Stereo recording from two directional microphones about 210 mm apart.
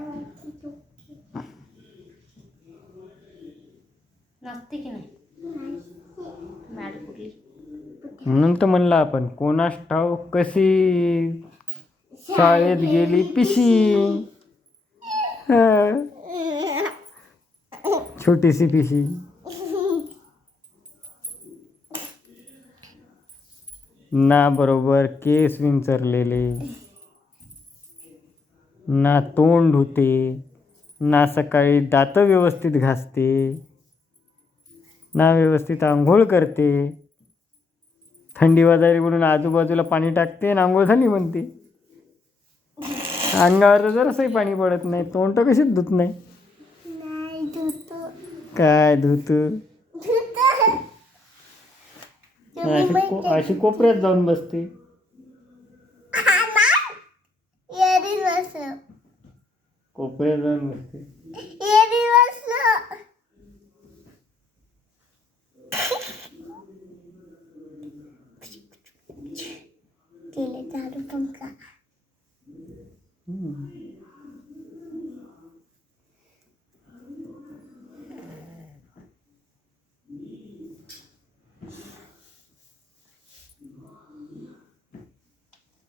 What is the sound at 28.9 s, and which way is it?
A man's voice, 10° left (ahead or behind).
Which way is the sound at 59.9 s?
Centre (ahead or behind).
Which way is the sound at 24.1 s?
5° left (ahead or behind).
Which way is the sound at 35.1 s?
10° left (ahead or behind).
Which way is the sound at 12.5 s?
Centre (ahead or behind).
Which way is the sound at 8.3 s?
Centre (ahead or behind).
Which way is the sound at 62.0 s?
5° right (ahead or behind).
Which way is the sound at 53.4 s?
5° left (ahead or behind).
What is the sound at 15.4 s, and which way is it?
Speech, 10° left (ahead or behind).